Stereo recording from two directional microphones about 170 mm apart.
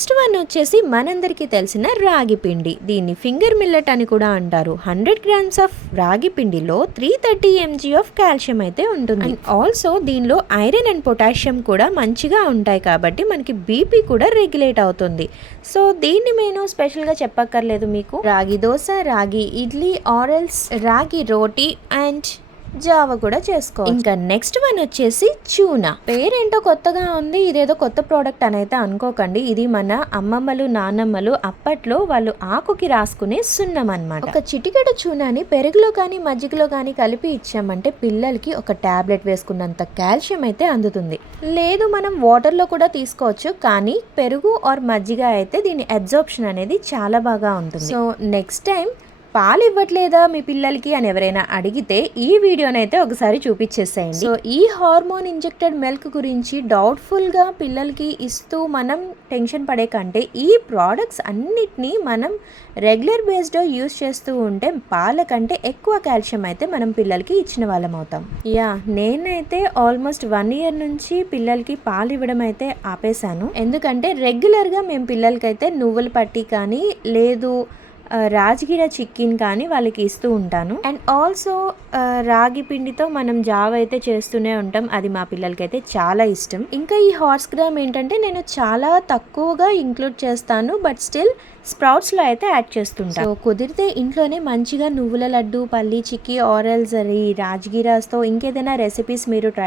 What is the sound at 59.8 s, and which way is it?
A woman's voice, 15° right (ahead or behind).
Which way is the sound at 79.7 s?
10° right (ahead or behind).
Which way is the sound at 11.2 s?
40° right (ahead or behind).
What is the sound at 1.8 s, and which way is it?
A woman's voice, 40° right (ahead or behind).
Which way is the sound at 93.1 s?
20° right (ahead or behind).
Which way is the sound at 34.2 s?
20° right (ahead or behind).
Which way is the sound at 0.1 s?
40° right (ahead or behind).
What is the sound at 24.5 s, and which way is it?
Speech, 35° right (ahead or behind).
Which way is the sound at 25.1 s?
20° right (ahead or behind).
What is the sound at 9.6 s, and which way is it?
A woman's voice, 35° right (ahead or behind).